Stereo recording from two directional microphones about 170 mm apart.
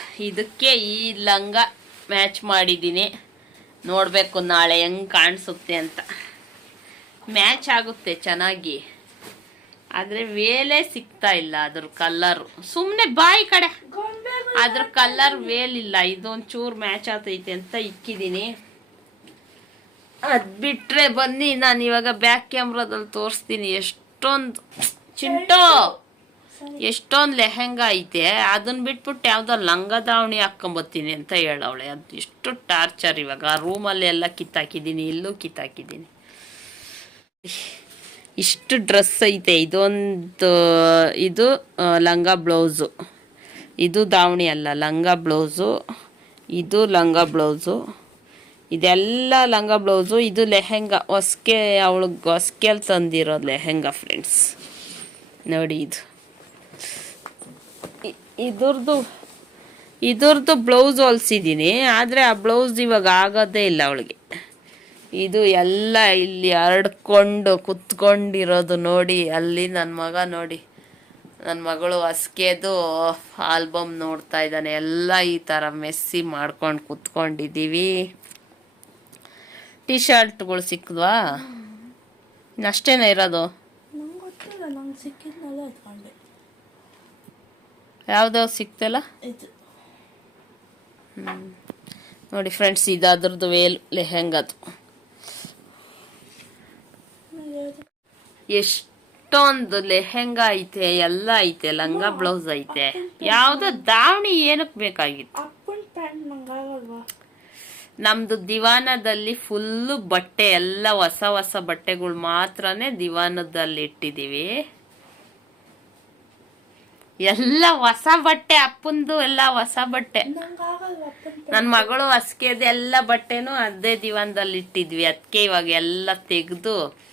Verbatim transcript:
ಇದಕ್ಕೆ ಈ ಲಂಗ ಮ್ಯಾಚ್ ಮಾಡಿದ್ದೀನಿ. ನೋಡಬೇಕು ನಾಳೆ ಹೆಂಗೆ ಕಾಣಿಸುತ್ತೆ ಅಂತ. ಮ್ಯಾಚ್ ಆಗುತ್ತೆ ಚೆನ್ನಾಗಿ, ಆದರೆ ವೇಲೇ ಸಿಗ್ತಾ ಇಲ್ಲ ಅದ್ರ ಕಲ್ಲರು. ಸುಮ್ಮನೆ ಬಾಯಿ ಕಡೆ ಅದ್ರ ಕಲ್ಲರ್ ವೇಲಿಲ್ಲ. ಇದೊಂಚೂರು ಮ್ಯಾಚ್ ಆಗ್ತೈತೆ ಅಂತ ಇಕ್ಕಿದ್ದೀನಿ. ಅದು ಬಿಟ್ಟರೆ ಬನ್ನಿ ನಾನು ಇವಾಗ ಬ್ಯಾಕ್ ಕ್ಯಾಮ್ರಾದಲ್ಲಿ ತೋರಿಸ್ತೀನಿ. ಎಷ್ಟೊಂದು ಚಿಂಟೋ ಎಷ್ಟೊಂದು ಲೆಹೆಂಗಾ ಐತೆ, ಅದನ್ನ ಬಿಟ್ಬಿಟ್ಟು ಯಾವುದೋ ಲಂಗ ದಾವಣಿ ಹಾಕ್ಕೊಂಬತ್ತೀನಿ ಅಂತ ಹೇಳವಳೆ. ಅದು ಎಷ್ಟು ಟಾರ್ಚರ್. ಇವಾಗ ರೂಮಲ್ಲಿ ಎಲ್ಲ ಕಿತ್ತಾಕಿದ್ದೀನಿ, ಇಲ್ಲೂ ಕಿತ್ತಾಕಿದ್ದೀನಿ. ಇಷ್ಟು ಡ್ರೆಸ್ ಐತೆ. ಇದೊಂದು ಇದು ಲಂಗ ಬ್ಲೌಸು, ಇದು ದಾವಣಿ ಅಲ್ಲ ಲಂಗ ಬ್ಲೌಸು, ಇದು ಲಂಗ ಬ್ಲೌಸು, ಇದೆಲ್ಲ ಲಂಗ ಬ್ಲೌಸು. ಇದು ಲೆಹೆಂಗಾ ಹೊಸ್ಕೆ, ಅವಳಿಗೆ ಹೊಸ್ಕೆಲ್ ತಂದಿರೋ ಲೆಹೆಂಗಾ ಫ್ರೆಂಡ್ಸ್. ನೋಡಿ ಇದು ಇದ್ರದ್ದು ಇದ್ರದ್ದು ಬ್ಲೌಸ್ ಹೊಲ್ಸಿದ್ದೀನಿ, ಆದರೆ ಆ ಬ್ಲೌಸ್ ಇವಾಗ ಆಗೋದೇ ಇಲ್ಲ ಅವಳಿಗೆ. ಇದು ಎಲ್ಲ ಇಲ್ಲಿ ಹರಡ್ಕೊಂಡು ಕುತ್ಕೊಂಡಿರೋದು ನೋಡಿ. ಅಲ್ಲಿ ನನ್ನ ಮಗ ನೋಡಿ, ನನ್ನ ಮಗಳು ಹೊಸ್ಕೆದು ಆಲ್ಬಮ್ ನೋಡ್ತಾ ಇದ್ದಾನೆ. ಎಲ್ಲ ಈ ಥರ ಮೆಸ್ಸಿ ಮಾಡ್ಕೊಂಡು ಕುತ್ಕೊಂಡಿದ್ದೀವಿ. ಟಿ ಶರ್ಟ್ಗಳು ಸಿಕ್ಕಿದ್ವಾ? ಇನ್ನಷ್ಟೇನ ಇರೋದು? ಯಾವ್ದಾವ್ದು ಸಿಕ್ತಲ್ಲ. ಹ್ಞೂ ನೋಡಿ ಫ್ರೆಂಡ್ಸ್, ಇದು ಅದ್ರದ್ದು ವೇಲ್ ಲೆಹೆಂಗದು. ಎಷ್ಟೊಂದು ಲೆಹೆಂಗಾ ಐತೆ, ಎಲ್ಲ ಐತೆ, ಲಂಗ ಬ್ಲೌಸ್ ಐತೆ. ಯಾವ್ದೋ ದಾವಣಿ ಏನಕ್ಕೆ ಬೇಕಾಗಿತ್ತು? ನಮ್ದು ದಿವಾನದಲ್ಲಿ ಫುಲ್ಲು ಬಟ್ಟೆ ಎಲ್ಲ ಹೊಸ ಹೊಸ ಬಟ್ಟೆಗಳು ಮಾತ್ರನೇ ದಿವಾನದಲ್ಲಿ ಇಟ್ಟಿದ್ದೀವಿ. ಎಲ್ಲ ಹೊಸ ಬಟ್ಟೆ, ಅಪ್ಪಂದು ಎಲ್ಲ ಹೊಸ ಬಟ್ಟೆ. ನನ್ನ ಮಗಳು ಹೊಸ್ಕೆದ ಎಲ್ಲ ಬಟ್ಟೆನೂ ಅದೇ ದಿವಾನದಲ್ಲಿ ಇಟ್ಟಿದ್ವಿ. ಅದಕ್ಕೆ ಇವಾಗ ಎಲ್ಲ ತೆಗೆದು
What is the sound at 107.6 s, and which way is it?
Speech, 10° left (ahead or behind).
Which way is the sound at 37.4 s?
Centre (ahead or behind).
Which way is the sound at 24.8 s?
10° right (ahead or behind).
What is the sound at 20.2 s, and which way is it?
A woman's voice, centre (ahead or behind).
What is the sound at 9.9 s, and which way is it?
A woman's voice, 10° right (ahead or behind).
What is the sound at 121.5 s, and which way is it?
Speech, 10° left (ahead or behind).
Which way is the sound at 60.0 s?
10° right (ahead or behind).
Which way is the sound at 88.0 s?
20° left (ahead or behind).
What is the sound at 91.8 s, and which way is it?
Speech, 20° left (ahead or behind).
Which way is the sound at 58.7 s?
55° right (ahead or behind).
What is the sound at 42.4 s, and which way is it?
Speech, 10° right (ahead or behind).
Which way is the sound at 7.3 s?
5° right (ahead or behind).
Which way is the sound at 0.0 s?
Centre (ahead or behind).